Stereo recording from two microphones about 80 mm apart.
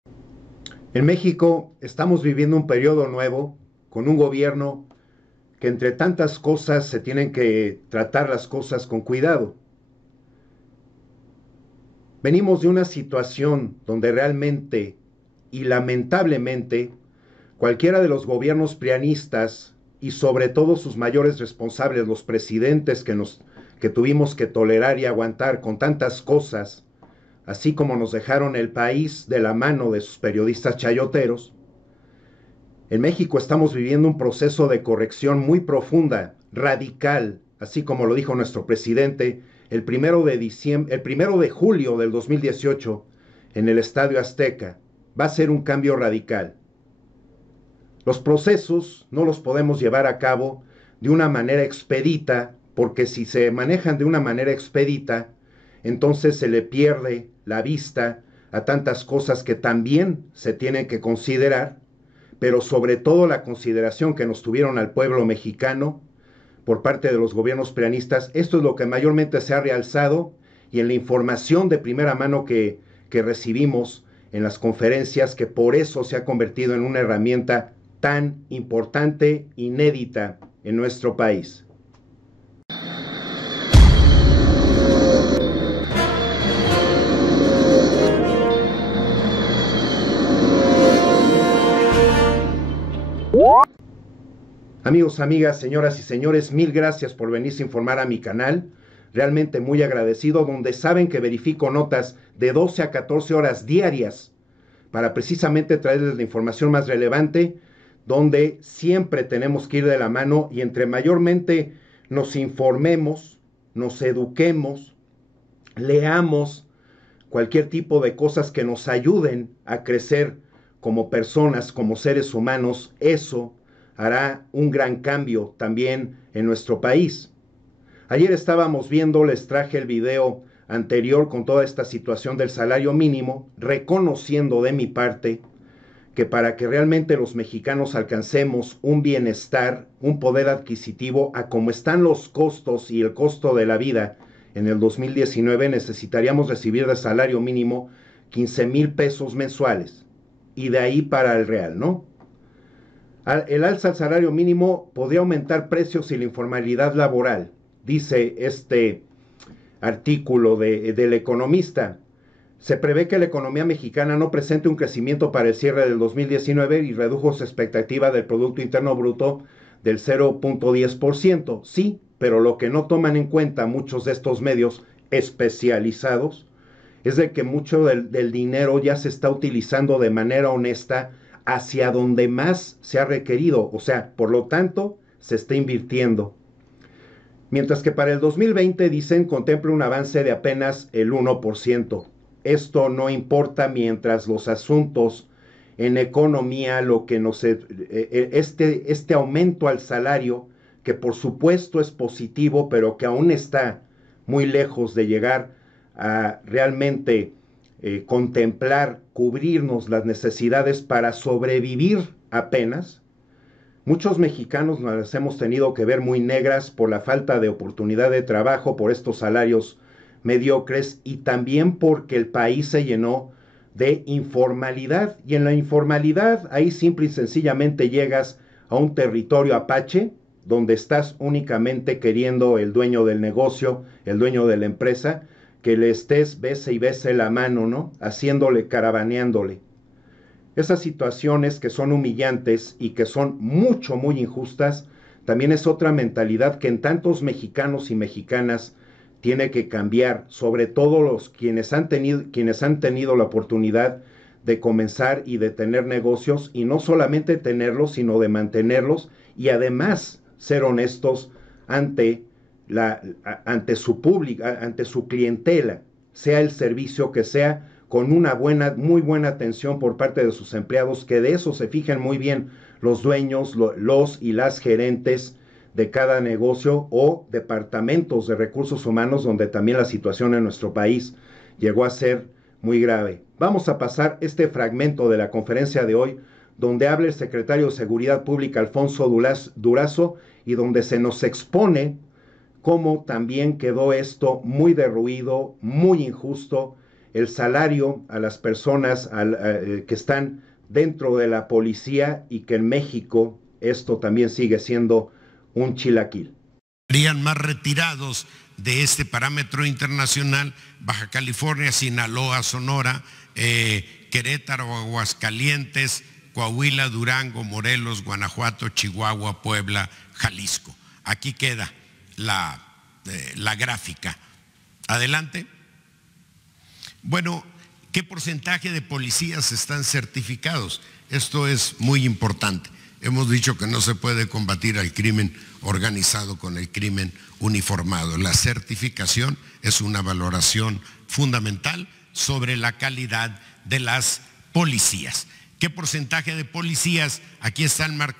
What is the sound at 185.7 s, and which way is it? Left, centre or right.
Speech, centre.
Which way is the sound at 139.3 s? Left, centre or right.
Centre.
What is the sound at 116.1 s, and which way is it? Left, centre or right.
Speech, centre.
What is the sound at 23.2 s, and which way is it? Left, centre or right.
Speech, centre.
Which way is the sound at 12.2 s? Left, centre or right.
Centre.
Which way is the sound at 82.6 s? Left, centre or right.
Right.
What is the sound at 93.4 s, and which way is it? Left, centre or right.
Music, centre.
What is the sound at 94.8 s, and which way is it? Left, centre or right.
A man's voice, centre.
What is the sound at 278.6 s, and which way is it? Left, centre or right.
Speech, centre.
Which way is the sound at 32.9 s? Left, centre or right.
Centre.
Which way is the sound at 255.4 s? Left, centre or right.
Centre.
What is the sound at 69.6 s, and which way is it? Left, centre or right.
Speech, centre.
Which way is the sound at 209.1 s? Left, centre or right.
Centre.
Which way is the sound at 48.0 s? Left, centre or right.
Centre.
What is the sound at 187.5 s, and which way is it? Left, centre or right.
Speech, centre.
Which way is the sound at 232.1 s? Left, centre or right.
Centre.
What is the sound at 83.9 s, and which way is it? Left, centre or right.
Music, right.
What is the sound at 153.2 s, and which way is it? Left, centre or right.
Speech, centre.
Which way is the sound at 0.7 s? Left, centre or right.
Centre.